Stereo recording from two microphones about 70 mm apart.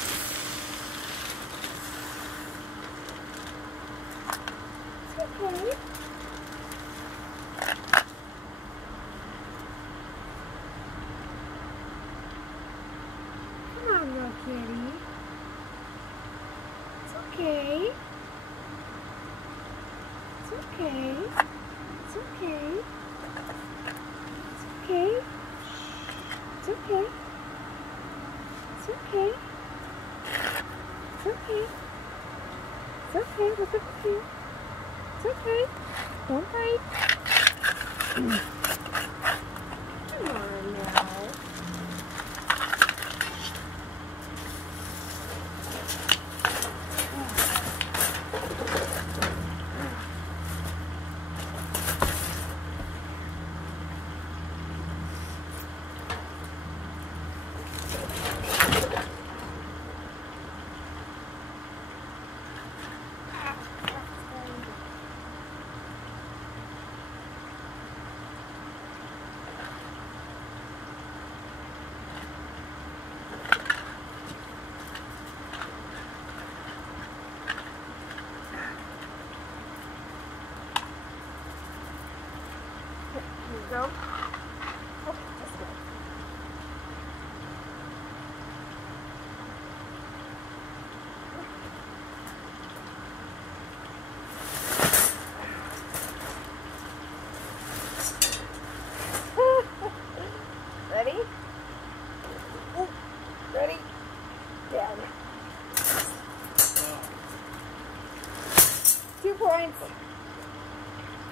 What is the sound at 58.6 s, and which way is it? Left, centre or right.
Sewing machine, centre.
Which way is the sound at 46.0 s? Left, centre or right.
Left.